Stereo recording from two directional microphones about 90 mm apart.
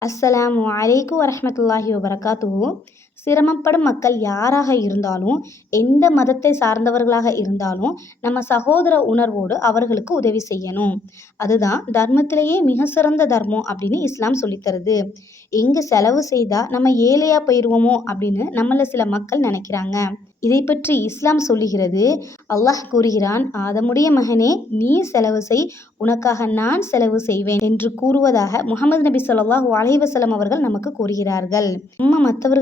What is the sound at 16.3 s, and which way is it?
A woman's voice, 40° left (ahead or behind).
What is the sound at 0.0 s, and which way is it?
A woman's voice, 35° left (ahead or behind).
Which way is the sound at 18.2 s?
30° left (ahead or behind).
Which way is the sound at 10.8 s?
20° left (ahead or behind).